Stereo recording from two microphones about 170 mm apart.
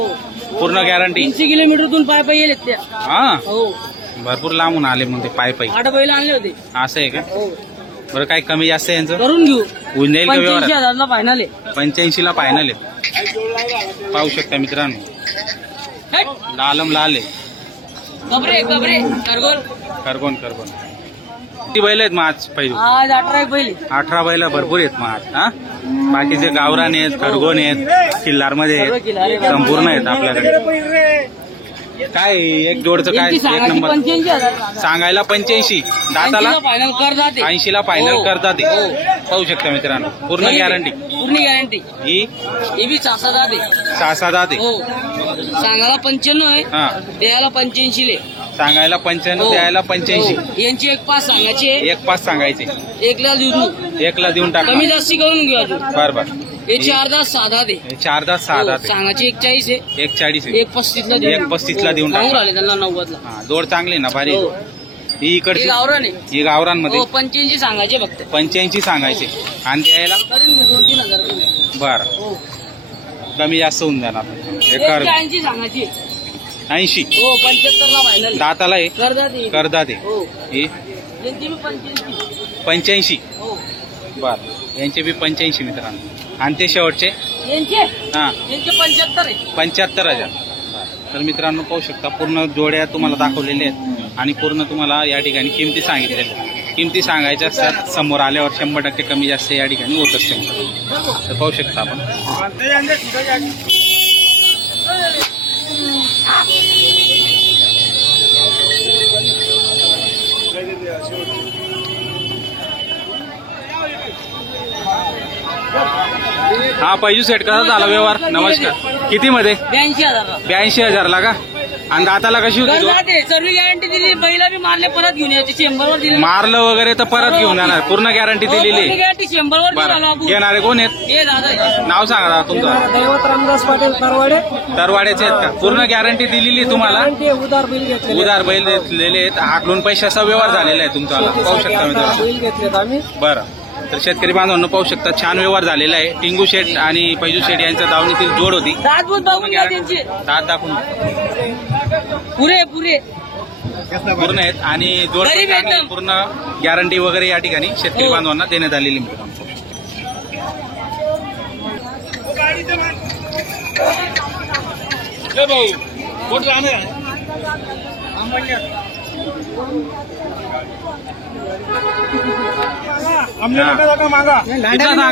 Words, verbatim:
पूर्ण गॅरंटी. तीनशे किलोमीटरतून पाय पाय येईल त्या. हा हो भरपूर लांबून आले मग ते पाय पाय. आठ बैल आणले होते. असं आहे का? हो. बरं काही कमी जास्त यांचं करून घेऊ. होऊन जाईल का व्यवहार? पंच्याऐंशी हजारला फायनल आहे. पंच्याऐंशी ला फायनल आहे. पाहू शकता मित्रांनो लालम लाल आहे. कबरे कबरे करगोन करगोन करगोन. किती बैल आहेत मग आज? पहिले आज अठरा बैल. अठरा बैल भरपूर आहेत मग आज. हा बाकीचे गावरान आहेत, खरगोन आहेत, किल्लार मध्ये संपूर्ण आहेत आपल्याकडे. काय एक जोडचं काय एक नंबर सांगायला पंच्याऐंशी, दाताला ऐंशी ला फायनल करतात. पाहू शकता मित्रांनो पूर्ण गॅरंटी. पूर्ण गॅरंटी. ही बी सहा सहा दाते. सहा सहा दाते. सांगायला पंच्याण्णव आहे, द्यायला पंच्याऐंशी ले. सांगायला पंच्याण्णव, द्यायला पंच्याऐंशी. यांची एक पाच सांगायचे. एक पाच सांगायचे. एकला देऊन एकला देऊन टाका. कमी जास्ती करून घेऊ अजून. बरं बरं. हे चार दहा सहा दहा दे. चार दहा सहा दहा सांगायचे. एक चाळीस आहे. एक चाळीस आहे. एक पस्तीस ला एक पस्तीस ला देऊन टाकून राहिले त्यांना नव्वद ला. हा जोड चांगले ना भारी. ही इकडची गावरान आहे. ही गावरांमध्ये पंच्याऐंशी सांगायचे फक्त. पंच्याऐंशी सांगायचे आणि द्यायला दोन तीन हजार. बरं कमी जास्त होऊन जाणार. ऐंशी सांगायची. ऐंशी. हो पंच्याहत्तर ला फायनल. दाताला आहे. करदाते करदाते. ही पंच्याऐंशी. बर यांचे बी पंच्याऐंशी मित्रांनो. आणि ते शेवटचे हा पंच्याहत्तर आहे. पंच्याहत्तर हजार. तर मित्रांनो पाहू शकता पूर्ण जोड्या तुम्हाला दाखवलेल्या आहेत आणि पूर्ण तुम्हाला या ठिकाणी किमती सांगितलेल्या. किमती सांगायच्या असतात समोर आल्यावर शंभर टक्के कमी जास्त या ठिकाणी होत असते. तर पाहू शकता आपण. हा पैजू सेट कसा झाला व्यवहार? नमस्कार. किती मध्ये? ब्याऐंशी हजार. ब्याऐंशी हजार ला का? आणि दाताला कशी होती? सर्व गॅरंटी दिली. बैला बी मारले परत घेऊन यायचे. शंभर वर दिले. मारलं वगैरे तर परत घेऊन येणार. पूर्ण गॅरंटी दिलेली. गॅरंटी शंभर वर. घेणारे कोण आहेत? नाव सांगा दादा तुमचं. दैवत रामदास पाटील तरवाडे. तरवाड्याचे आहेत का? पूर्ण गॅरंटी दिलेली तुम्हाला. उदार बैल घेतले. उदार बैल घेतलेले आहेत. हाकलून पैशाचा व्यवहार झालेला आहे तुमचा. पाहू शकता मित्रांनो. बरं तर शेतकरी बांधवांनो पाहू शकता छान व्यवहार झालेला आहे. टिंगू शेठ आणि पैजू शेठ यांच्या दावणीतील जोड होती. दात दाखवून पुरे पुरे पूर्ण आहेत आणि जोड पूर्ण गॅरंटी वगैरे या ठिकाणी शेतकरी बांधवांना देण्यात आलेली. मागा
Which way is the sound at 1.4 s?
45° right (ahead or behind).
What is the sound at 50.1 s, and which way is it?
Speech, 70° left (ahead or behind).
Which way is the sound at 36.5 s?
75° left (ahead or behind).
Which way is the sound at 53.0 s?
55° left (ahead or behind).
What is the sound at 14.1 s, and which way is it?
Speech, 5° left (ahead or behind).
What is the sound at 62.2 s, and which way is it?
A man's voice, 40° left (ahead or behind).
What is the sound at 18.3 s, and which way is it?
Speech, 70° left (ahead or behind).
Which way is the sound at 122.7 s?
90° left.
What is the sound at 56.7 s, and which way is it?
Speech, 50° left (ahead or behind).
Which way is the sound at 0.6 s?
Centre (ahead or behind).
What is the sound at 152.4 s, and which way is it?
Speech, 90° left.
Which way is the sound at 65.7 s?
20° left (ahead or behind).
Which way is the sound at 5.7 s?
50° right (ahead or behind).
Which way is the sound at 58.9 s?
55° left (ahead or behind).